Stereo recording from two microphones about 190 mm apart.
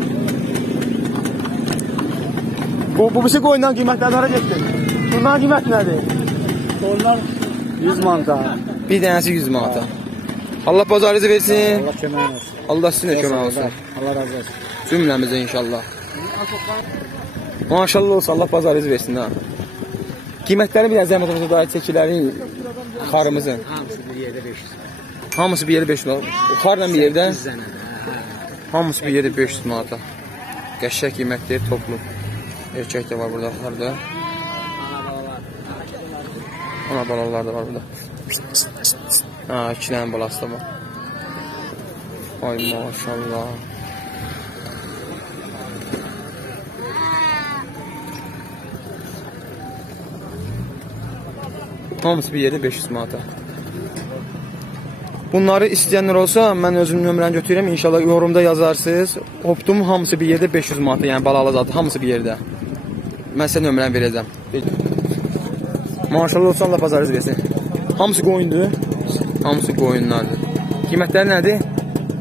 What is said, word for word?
Bu bu bu qoyundan qiymətləri hara getdi? Bunların qiyməti nədir? Onlar yüz manata. Bir dənəsi yüz manata. Allah bazarınızı versin. Allah kömək olsun. Allah sizinlə kömək olsun. Allah razı olsun. Cümləmizə inşallah. Maşallah olsun. Allah bazarınızı versin ha. Qiymətləri bir dənə zəhmət olmasa daha çəkilərin xarımızın. Hamısı bir yerdə beş yüz manata. Hamısı bir yerdə beş yüz manata. Xarla bir yerdə? Hamısı bir yerdə beş yüz manata. Qəşəng qiymətdir, toplu. Erkək də var burada, xarda. Ana balalar da var burada. Ha, iki dənə balası da var. Ay maşallah. Hamısı bir yerdə beş yüz manata. Bunları istəyənlər olsa, mən özüm nömrəni götürürəm. İnşallah yorumda yazarsınız. Optum hamısı bir yerdə beş yüz manata. Yəni balalı zadı, hamısı bir yerdə. Mən sizə nömrəni verəcəm. Maşallah olsun, Allah bazarınızı versin. Hamısı qoyundur. Hamısı qoyunlardır. Qiymətləri nədir?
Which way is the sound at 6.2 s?
40° right (ahead or behind).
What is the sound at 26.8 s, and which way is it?
Speech, 60° left (ahead or behind).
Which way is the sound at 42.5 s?
30° left (ahead or behind).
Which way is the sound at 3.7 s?
30° right (ahead or behind).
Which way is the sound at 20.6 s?
20° left (ahead or behind).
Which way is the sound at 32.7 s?
Centre (ahead or behind).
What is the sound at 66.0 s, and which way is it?
Speech, 10° right (ahead or behind).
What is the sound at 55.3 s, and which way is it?
Speech, 5° right (ahead or behind).